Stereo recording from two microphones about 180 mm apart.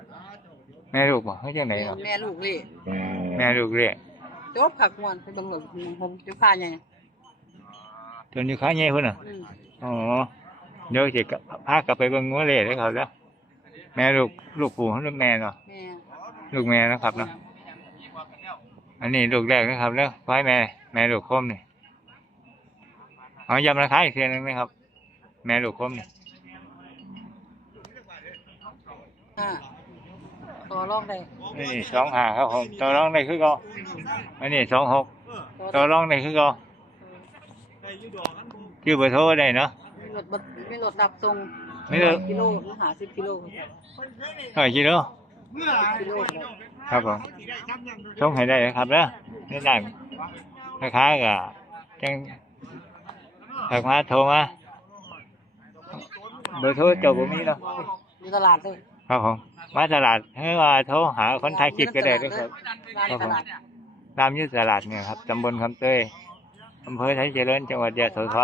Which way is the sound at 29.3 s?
55° left (ahead or behind).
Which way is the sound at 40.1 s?
65° left (ahead or behind).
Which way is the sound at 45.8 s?
65° left (ahead or behind).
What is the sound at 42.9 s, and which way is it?
A man's voice, 40° left (ahead or behind).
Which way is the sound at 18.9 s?
5° left (ahead or behind).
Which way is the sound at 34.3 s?
5° left (ahead or behind).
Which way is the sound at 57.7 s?
20° left (ahead or behind).